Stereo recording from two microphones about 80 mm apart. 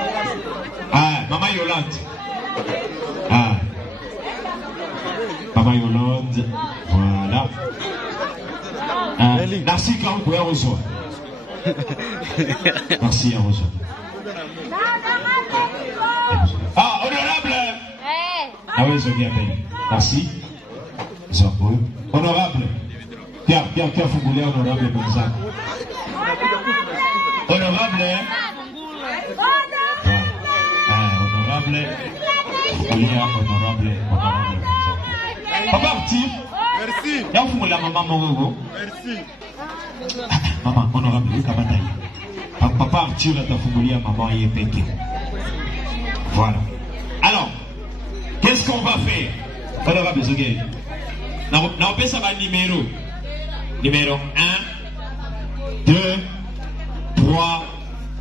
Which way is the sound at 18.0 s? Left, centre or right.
Centre.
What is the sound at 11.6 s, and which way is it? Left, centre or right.
Speech, right.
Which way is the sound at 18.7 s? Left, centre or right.
Right.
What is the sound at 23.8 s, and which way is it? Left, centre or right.
A man's voice, right.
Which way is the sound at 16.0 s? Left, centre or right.
Right.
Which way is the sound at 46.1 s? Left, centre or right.
Centre.